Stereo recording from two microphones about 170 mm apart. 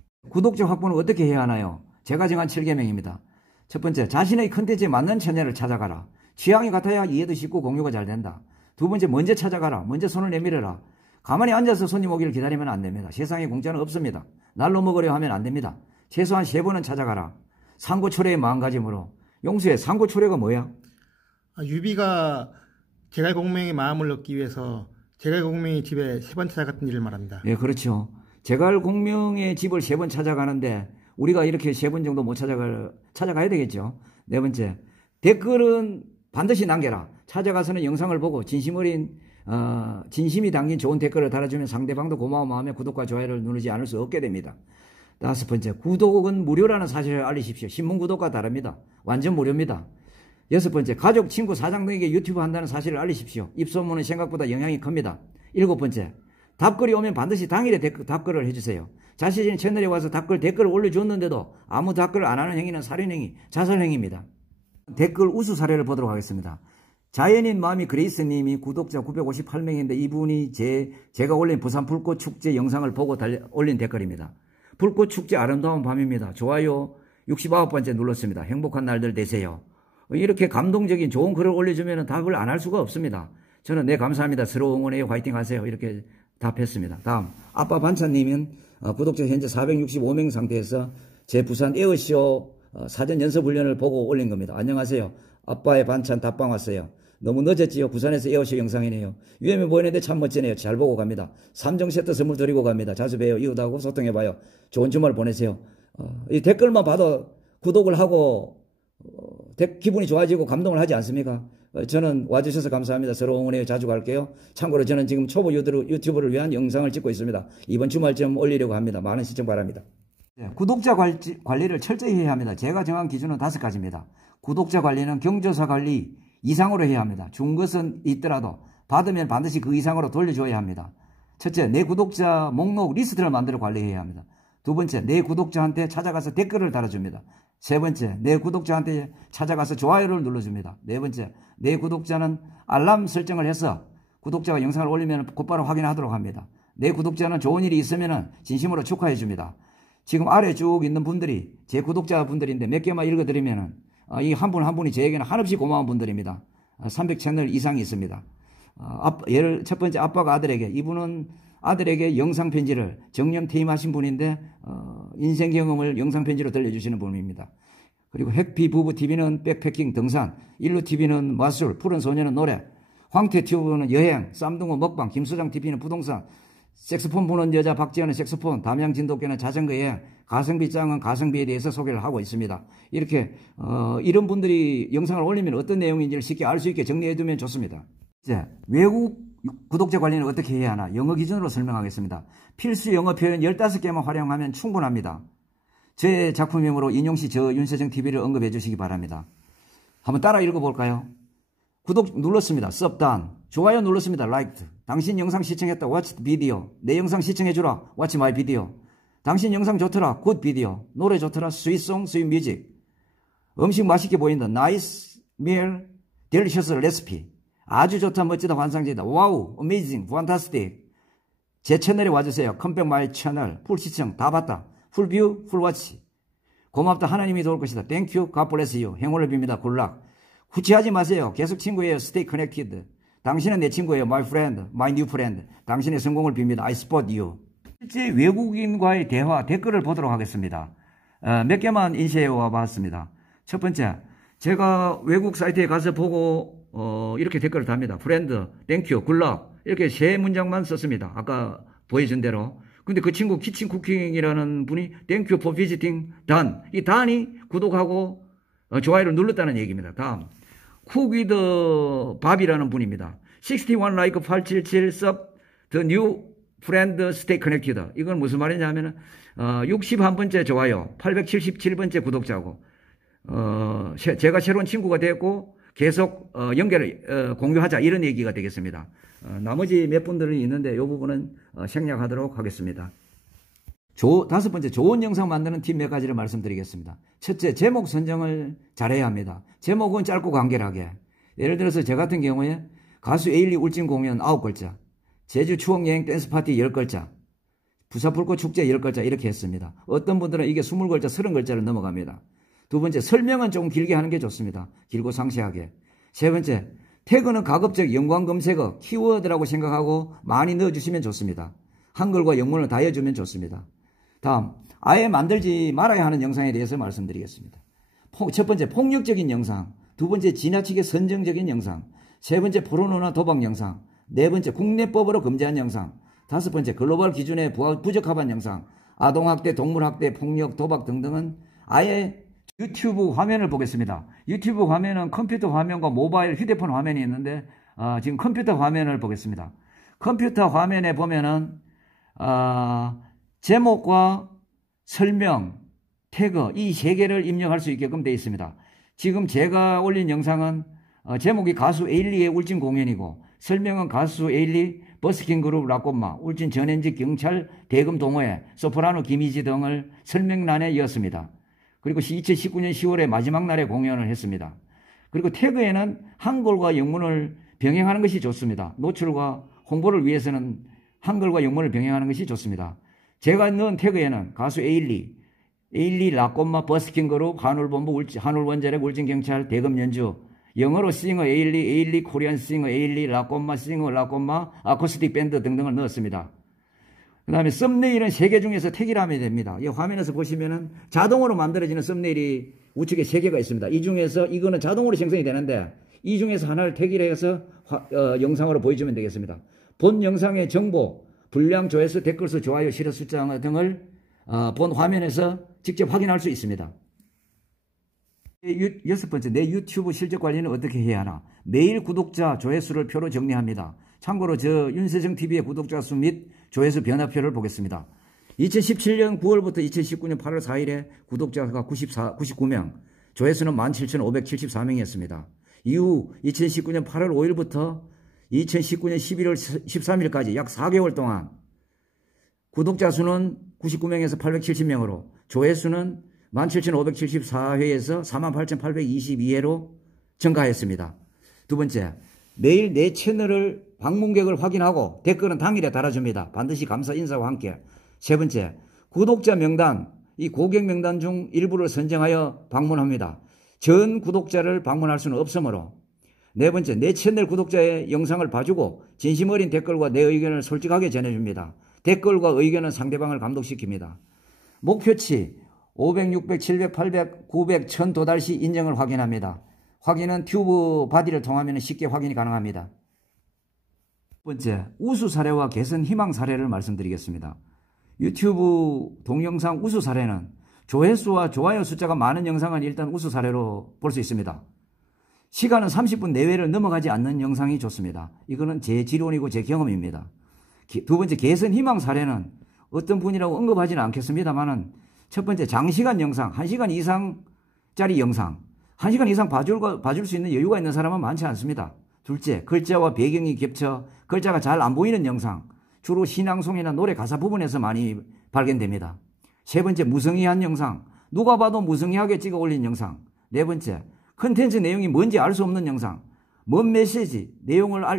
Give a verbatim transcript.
구독자 확보는 어떻게 해야 하나요? 제가 정한 칠 계명입니다. 첫 번째, 자신의 컨텐츠에 맞는 채널을 찾아가라. 취향이 같아야 이해도 쉽고 공유가 잘 된다. 두 번째, 먼저 찾아가라. 먼저 손을 내밀어라. 가만히 앉아서 손님 오기를 기다리면 안 됩니다. 세상에 공짜는 없습니다. 날로 먹으려 하면 안 됩니다. 최소한 세 번은 찾아가라. 상고초래의 마음가짐으로. 용수야, 상고초래가 뭐야? 아, 유비가 제갈공명의 마음을 얻기 위해서 제갈공명의 집에 세 번 찾아갔던 일을 말합니다. 예, 그렇죠. 제갈공명의 집을 세 번 찾아가는데 우리가 이렇게 세 번 정도 못 찾아가, 찾아가야 되겠죠. 네 번째, 댓글은 반드시 남겨라. 찾아가서는 영상을 보고 진심 어린 어, 진심이 담긴 좋은 댓글을 달아주면 상대방도 고마운 마음에 구독과 좋아요를 누르지 않을 수 없게 됩니다. 다섯 번째, 구독은 무료라는 사실을 알리십시오. 신문 구독과 다릅니다. 완전 무료입니다. 여섯 번째, 가족, 친구, 사장 등에게 유튜브 한다는 사실을 알리십시오. 입소문은 생각보다 영향이 큽니다. 일곱 번째, 답글이 오면 반드시 당일에 댓글, 답글을 해주세요. 자신의 채널에 와서 답글, 댓글을 올려줬는데도 아무 답글을 안 하는 행위는 살인행위, 자살행위입니다. 댓글 우수 사례를 보도록 하겠습니다. 자연인 마음이 그레이스님이 구독자 구백오십팔 명인데 이분이 제, 제가 올린 부산 불꽃축제 영상을 보고 달려, 올린 댓글입니다. 불꽃축제 아름다운 밤입니다. 좋아요 육십구 번째 눌렀습니다. 행복한 날들 되세요. 이렇게 감동적인 좋은 글을 올려주면 답을 안 할 수가 없습니다. 저는 네 감사합니다. 서로 응원해요. 화이팅 하세요. 이렇게 답했습니다. 다음 아빠 반찬님은 어, 구독자 현재 사백육십오 명 상태에서 제 부산 에어쇼 어, 사전 연습 훈련을 보고 올린 겁니다. 안녕하세요. 아빠의 반찬 답방 왔어요. 너무 늦었지요. 부산에서 에어쇼 영상이네요. 위험해 보이는데 참 멋지네요. 잘 보고 갑니다. 삼 종 세트 선물 드리고 갑니다. 자주 봬요. 이웃하고 소통해봐요. 좋은 주말 보내세요. 어, 이 댓글만 봐도 구독을 하고 어, 데, 기분이 좋아지고 감동을 하지 않습니까? 어, 저는 와주셔서 감사합니다. 서로 응원해요. 자주 갈게요. 참고로 저는 지금 초보 유튜브를 위한 영상을 찍고 있습니다. 이번 주말쯤 올리려고 합니다. 많은 시청 바랍니다. 네, 구독자 관리, 관리를 철저히 해야 합니다. 제가 정한 기준은 다섯 가지입니다. 구독자 관리는 경조사 관리 이상으로 해야 합니다. 준 것은 있더라도 받으면 반드시 그 이상으로 돌려줘야 합니다. 첫째, 내 구독자 목록 리스트를 만들어 관리해야 합니다. 두 번째, 내 구독자한테 찾아가서 댓글을 달아줍니다. 세 번째, 내 구독자한테 찾아가서 좋아요를 눌러줍니다. 네 번째, 내 구독자는 알람 설정을 해서 구독자가 영상을 올리면 곧바로 확인하도록 합니다. 내 구독자는 좋은 일이 있으면 진심으로 축하해 줍니다. 지금 아래 쭉 있는 분들이 제 구독자분들인데 몇 개만 읽어드리면 이 한 분 한 분이 저에게는 한없이 고마운 분들입니다. 삼백 채널 이상이 있습니다. 예를 첫 번째, 아빠가 아들에게, 이분은 아들에게 영상 편지를 정년 퇴임하신 분인데 어, 인생 경험을 영상 편지로 들려주시는 분입니다. 그리고 해피 부부 티비는 백패킹 등산, 일루 티비는 마술, 푸른 소녀는 노래, 황태 튜브는 여행, 쌈둥어 먹방, 김수장 티비는 부동산, 색소폰 부는 여자 박지현은 색소폰, 담양 진돗개는 자전거 여행, 가성비 짱은 가성비에 대해서 소개를 하고 있습니다. 이렇게 어, 이런 분들이 영상을 올리면 어떤 내용인지를 쉽게 알 수 있게 정리해두면 좋습니다. 이제 외국 구독자 관리는 어떻게 해야 하나 영어 기준으로 설명하겠습니다. 필수 영어 표현 열다섯 개만 활용하면 충분합니다. 제 작품명으로 인용시 저 윤세정 티비를 언급해 주시기 바랍니다. 한번 따라 읽어볼까요? 구독 눌렀습니다. Sub done. 좋아요 눌렀습니다. Liked. 당신 영상 시청했다. Watched video. 내 영상 시청해주라. Watch my video. 당신 영상 좋더라. Good video. 노래 좋더라. Sweet song, sweet music. 음식 맛있게 보인다. Nice meal, delicious recipe. 아주 좋다, 멋지다, 환상적이다. 와우, amazing, fantastic. 제 채널에 와주세요. Come back my channel. 풀 시청 다 봤다. 풀 뷰, 풀 워치. 고맙다. 하나님이 도울 것이다. Thank you. God bless you. 행운을 빕니다. Good luck. 후치하지 마세요. 계속 친구예요. Stay connected. 당신은 내 친구예요. My friend, my new friend. 당신의 성공을 빕니다. I support you. 실제 외국인과의 대화 댓글을 보도록 하겠습니다. 어, 몇 개만 인쇄해 와 봤습니다. 첫 번째, 제가 외국 사이트에 가서 보고 어, 이렇게 댓글을 답니다. 프렌드, 땡큐, 굿락. 이렇게 세 문장만 썼습니다. 아까 보여준 대로. 근데 그 친구 키친 쿠킹이라는 분이 땡큐 for visiting 단. 이 단이 구독하고 어, 좋아요를 눌렀다는 얘기입니다. 다음. 쿡 위드 밥이라는 분입니다. 육십일 like 팔백칠십칠 sub the new friend stay connected. 이건 무슨 말이냐면 어, 육십일 번째 좋아요, 팔백칠십칠 번째 구독자고 어, 제가 새로운 친구가 되고 계속 어, 연결을 어, 공유하자 이런 얘기가 되겠습니다. 어, 나머지 몇 분들은 있는데 이 부분은 어, 생략하도록 하겠습니다. 조, 다섯 번째, 좋은 영상 만드는 팁 몇 가지를 말씀드리겠습니다. 첫째, 제목 선정을 잘해야 합니다. 제목은 짧고 간결하게. 예를 들어서 저 같은 경우에 가수 에일리 울진 공연 아홉 글자, 제주 추억여행 댄스 파티 열 글자, 부사불꽃 축제 열 글자 이렇게 했습니다. 어떤 분들은 이게 이십 글자, 삼십 글자를 넘어갑니다. 두 번째, 설명은 조금 길게 하는 게 좋습니다. 길고 상세하게. 세 번째, 태그는 가급적 연관 검색어, 키워드라고 생각하고 많이 넣어주시면 좋습니다. 한글과 영문을 다 해주면 좋습니다. 다음, 아예 만들지 말아야 하는 영상에 대해서 말씀드리겠습니다. 첫 번째, 폭력적인 영상. 두 번째, 지나치게 선정적인 영상. 세 번째, 포르노나 도박 영상. 네 번째, 국내법으로 금지한 영상. 다섯 번째, 글로벌 기준에 부적합한 영상. 아동학대, 동물학대, 폭력, 도박 등등은 아예 유튜브 화면을 보겠습니다. 유튜브 화면은 컴퓨터 화면과 모바일 휴대폰 화면이 있는데 어, 지금 컴퓨터 화면을 보겠습니다. 컴퓨터 화면에 보면은 어, 제목과 설명, 태그 이 세 개를 입력할 수 있게끔 되어 있습니다. 지금 제가 올린 영상은 어, 제목이 가수 에일리의 울진 공연이고 설명은 가수 에일리, 버스킹 그룹 라꼬마, 울진 전현직 경찰 대금 동호회, 소프라노 김희지 등을 설명란에 이었습니다. 그리고 이천십구 년 시월에 마지막 날에 공연을 했습니다. 그리고 태그에는 한글과 영문을 병행하는 것이 좋습니다. 노출과 홍보를 위해서는 한글과 영문을 병행하는 것이 좋습니다. 제가 넣은 태그에는 가수 에일리, 에일리 라꼬마 버스킹 그룹, 한울본부, 한울원자력, 울진경찰, 대금 연주, 영어로 싱어 에일리, 에일리 코리안 싱어 에일리, 라꼬마 싱어 라꼬마, 아코스틱 밴드 등등을 넣었습니다. 그 다음에 썸네일은 세 개 중에서 택이라 하면 됩니다. 이 화면에서 보시면은 자동으로 만들어지는 썸네일이 우측에 세 개가 있습니다. 이 중에서 이거는 자동으로 생성이 되는데 이 중에서 하나를 택이라 해서 화, 어, 영상으로 보여주면 되겠습니다. 본 영상의 정보, 분량, 조회수, 댓글수, 좋아요, 실어 숫자 등을 어, 본 화면에서 직접 확인할 수 있습니다. 유, 여섯 번째, 내 유튜브 실적 관리는 어떻게 해야 하나? 매일 구독자, 조회수를 표로 정리합니다. 참고로 저 윤세정티비의 구독자 수 및 조회수 변화표를 보겠습니다. 이천십칠 년 구월부터 이천십구 년 팔월 사일에 구독자가 구십사, 구십구 명, 조회수는 만 칠천오백칠십사 명이었습니다. 이후 이천십구 년 팔월 오일부터 이천십구 년 십일월 십삼일까지 약 사 개월 동안 구독자 수는 구십구 명에서 팔백칠십 명으로 조회수는 만 칠천오백칠십사 회에서 사만 팔천팔백이십이 회로 증가했습니다. 두 번째, 매일 내 채널을 방문객을 확인하고 댓글은 당일에 달아줍니다. 반드시 감사 인사와 함께. 세 번째, 구독자 명단, 이 고객 명단 중 일부를 선정하여 방문합니다. 전 구독자를 방문할 수는 없으므로. 네 번째, 내 채널 구독자의 영상을 봐주고 진심 어린 댓글과 내 의견을 솔직하게 전해줍니다. 댓글과 의견은 상대방을 감동시킵니다. 목표치 오백, 육백, 칠백, 팔백, 구백, 천 도달 시 인증을 확인합니다. 확인은 튜브 바디를 통하면 쉽게 확인이 가능합니다. 첫 번째, 우수 사례와 개선 희망 사례를 말씀드리겠습니다. 유튜브 동영상 우수 사례는 조회수와 좋아요 숫자가 많은 영상은 일단 우수 사례로 볼 수 있습니다. 시간은 삼십 분 내외를 넘어가지 않는 영상이 좋습니다. 이거는 제 지론이고 제 경험입니다. 두 번째, 개선 희망 사례는 어떤 분이라고 언급하지는 않겠습니다만은 첫 번째, 장시간 영상, 한 시간 이상짜리 영상, 한 시간 이상 봐줄, 봐줄 수 있는 여유가 있는 사람은 많지 않습니다. 둘째, 글자와 배경이 겹쳐 글자가 잘 안 보이는 영상, 주로 신앙송이나 노래 가사 부분에서 많이 발견됩니다. 세 번째, 무성의한 영상, 누가 봐도 무성의하게 찍어 올린 영상. 네 번째, 컨텐츠 내용이 뭔지 알 수 없는 영상, 뭔 메시지, 내용을 알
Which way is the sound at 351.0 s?
25° left (ahead or behind).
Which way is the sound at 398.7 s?
25° left (ahead or behind).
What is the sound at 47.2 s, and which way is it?
Speech, 20° left (ahead or behind).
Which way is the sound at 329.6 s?
30° left (ahead or behind).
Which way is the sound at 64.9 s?
15° left (ahead or behind).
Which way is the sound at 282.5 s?
10° left (ahead or behind).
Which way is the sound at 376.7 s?
25° left (ahead or behind).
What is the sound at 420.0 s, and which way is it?
Speech, 10° left (ahead or behind).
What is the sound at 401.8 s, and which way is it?
Speech, 25° left (ahead or behind).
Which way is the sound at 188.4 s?
15° left (ahead or behind).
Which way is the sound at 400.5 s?
25° left (ahead or behind).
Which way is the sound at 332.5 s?
15° left (ahead or behind).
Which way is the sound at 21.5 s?
5° right (ahead or behind).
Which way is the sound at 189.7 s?
15° left (ahead or behind).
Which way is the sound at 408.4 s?
15° left (ahead or behind).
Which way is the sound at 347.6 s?
20° left (ahead or behind).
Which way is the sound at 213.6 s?
20° left (ahead or behind).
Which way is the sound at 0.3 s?
20° left (ahead or behind).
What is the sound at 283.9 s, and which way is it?
Speech, 20° left (ahead or behind).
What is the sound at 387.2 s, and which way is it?
A man's voice, 20° left (ahead or behind).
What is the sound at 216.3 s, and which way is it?
Speech, 20° left (ahead or behind).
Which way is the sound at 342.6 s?
20° left (ahead or behind).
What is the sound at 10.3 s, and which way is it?
A man's voice, 15° left (ahead or behind).